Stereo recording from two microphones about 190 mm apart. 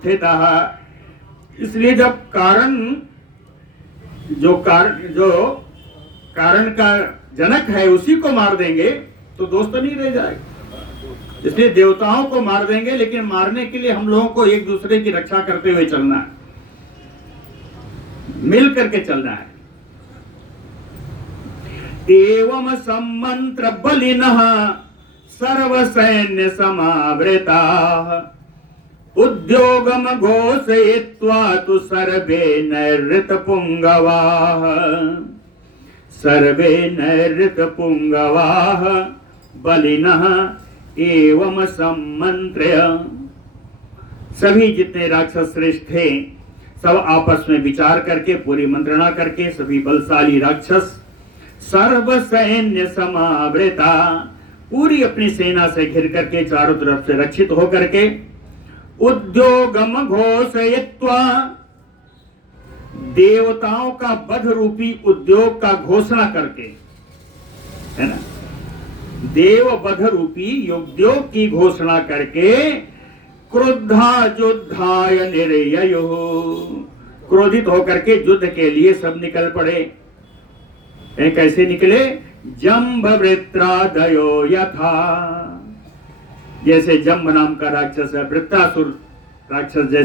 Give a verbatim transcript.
स्थितः। इसलिए जब कारण जो कारण जो कारण का जनक है उसी को मार देंगे तो दोस्त नहीं रह जाएगा। इसलिए देवताओं को मार देंगे, लेकिन मारने के लिए हम लोगों को एक दूसरे की रक्षा करते हुए चलना है, मिल करके चलना है। एवं सम्मंत्र बलिनः सर्व सैन्य समावृता उद्योगम घोषयित्वा तु सर्वे नैरृत पुंगवाः सर्वे नैरृत पुंगवाः बलिनः एवं सम्मंत्र्य। सभी जितने राक्षस श्रेष्ठ थे सब आपस में विचार करके पूरी मंत्रणा करके सभी बलशाली राक्षस सर्व सैन्य समावृता पूरी अपनी सेना से घिर करके चारों तरफ से रक्षित होकर के उद्योगम घोषयित्वा देवताओं का वध रूपी उद्योग का घोषणा करके, है ना, देव वध रूपी उद्योग की घोषणा करके क्रुद्धा युद्धाय निर्ययो क्रोधित होकर के युद्ध के लिए सब निकल पड़े। कैसे निकले? जम्बवृत्रादयो यथा, जैसे जम्ब नाम का राक्षस है, वृत्रासुर राक्षस जैसे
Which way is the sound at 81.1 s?
55° left (ahead or behind).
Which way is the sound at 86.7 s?
55° left (ahead or behind).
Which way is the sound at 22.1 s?
55° left (ahead or behind).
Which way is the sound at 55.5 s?
55° left (ahead or behind).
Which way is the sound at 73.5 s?
45° left (ahead or behind).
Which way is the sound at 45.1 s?
50° left (ahead or behind).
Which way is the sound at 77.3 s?
50° left (ahead or behind).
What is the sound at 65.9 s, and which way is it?
Mantra, 55° left (ahead or behind).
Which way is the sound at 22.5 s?
55° left (ahead or behind).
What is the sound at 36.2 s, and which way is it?
Mantra, 55° left (ahead or behind).